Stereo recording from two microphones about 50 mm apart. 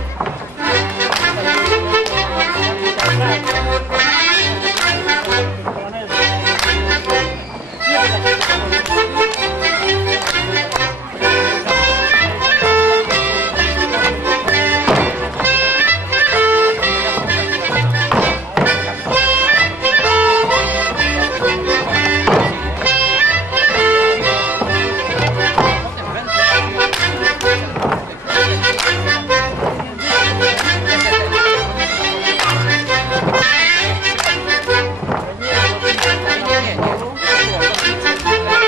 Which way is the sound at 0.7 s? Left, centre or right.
Right.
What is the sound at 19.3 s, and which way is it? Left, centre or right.
Accordion, right.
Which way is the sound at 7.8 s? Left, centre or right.
Right.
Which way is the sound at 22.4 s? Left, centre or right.
Right.